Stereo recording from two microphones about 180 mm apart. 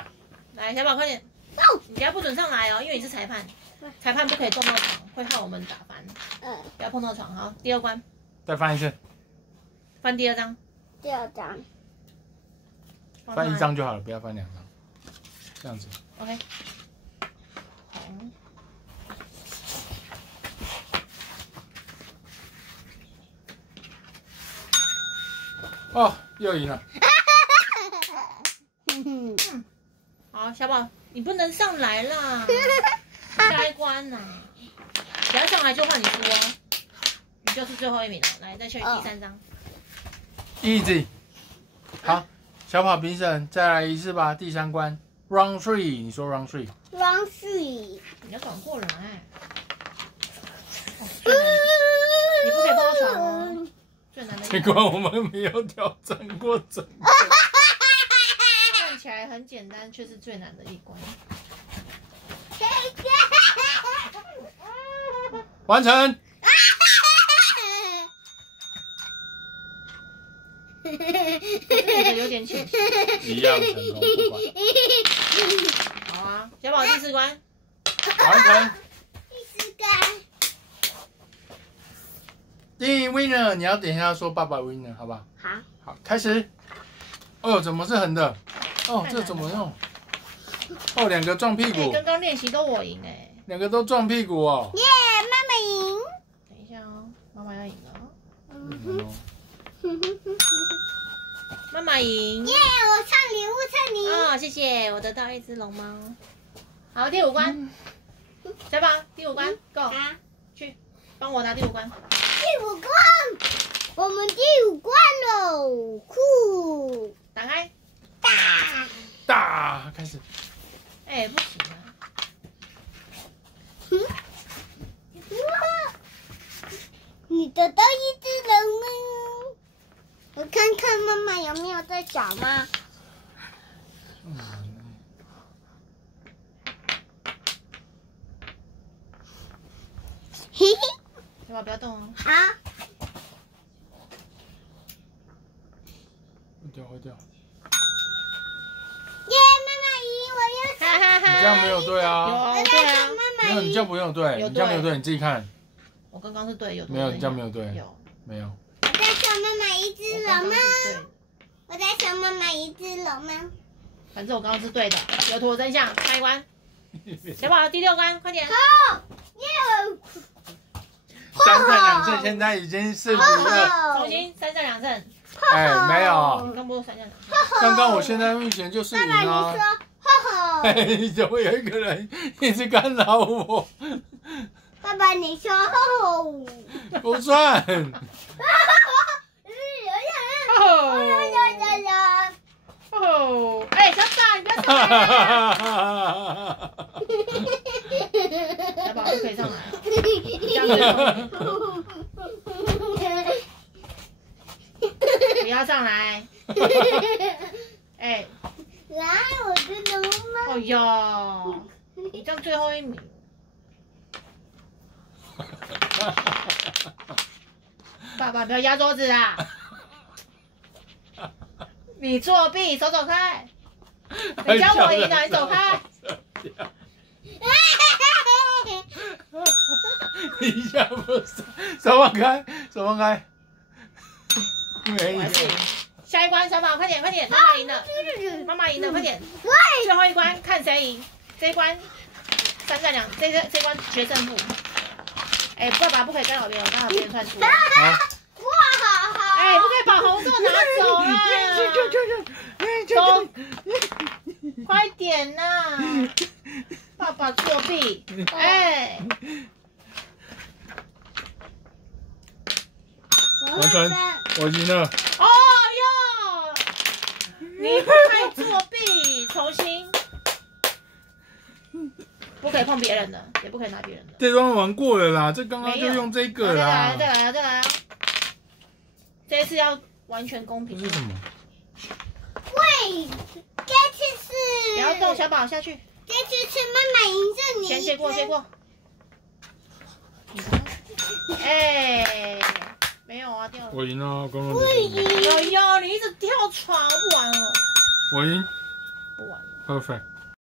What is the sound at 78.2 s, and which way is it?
Speech, 60° left (ahead or behind).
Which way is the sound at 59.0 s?
50° right (ahead or behind).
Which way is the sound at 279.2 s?
50° right (ahead or behind).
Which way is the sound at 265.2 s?
60° right (ahead or behind).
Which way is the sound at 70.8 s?
60° left (ahead or behind).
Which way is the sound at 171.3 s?
25° left (ahead or behind).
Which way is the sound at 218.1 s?
55° right (ahead or behind).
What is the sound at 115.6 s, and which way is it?
Babbling, 20° left (ahead or behind).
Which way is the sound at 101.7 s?
55° right (ahead or behind).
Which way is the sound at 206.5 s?
35° right (ahead or behind).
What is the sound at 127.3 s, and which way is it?
Child singing, 25° left (ahead or behind).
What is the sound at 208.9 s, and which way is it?
A child's voice, 25° right (ahead or behind).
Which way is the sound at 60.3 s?
55° right (ahead or behind).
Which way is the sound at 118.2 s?
15° left (ahead or behind).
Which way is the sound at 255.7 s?
10° right (ahead or behind).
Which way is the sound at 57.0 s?
20° left (ahead or behind).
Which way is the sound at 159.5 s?
45° right (ahead or behind).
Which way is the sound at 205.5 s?
55° right (ahead or behind).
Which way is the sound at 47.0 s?
20° left (ahead or behind).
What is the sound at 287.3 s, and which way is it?
A child's voice, 35° right (ahead or behind).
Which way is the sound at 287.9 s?
55° right (ahead or behind).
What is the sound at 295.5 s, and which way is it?
Speech, 55° right (ahead or behind).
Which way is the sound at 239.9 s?
60° right (ahead or behind).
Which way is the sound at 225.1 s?
50° right (ahead or behind).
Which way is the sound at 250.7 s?
45° right (ahead or behind).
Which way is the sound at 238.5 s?
60° right (ahead or behind).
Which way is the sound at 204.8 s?
25° right (ahead or behind).